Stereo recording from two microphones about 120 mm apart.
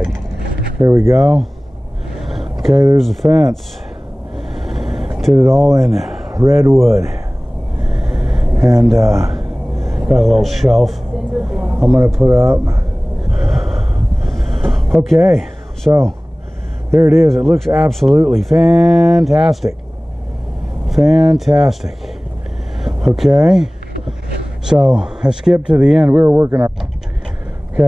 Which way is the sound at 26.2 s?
20° right (ahead or behind).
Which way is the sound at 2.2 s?
Centre (ahead or behind).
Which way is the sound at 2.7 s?
25° right (ahead or behind).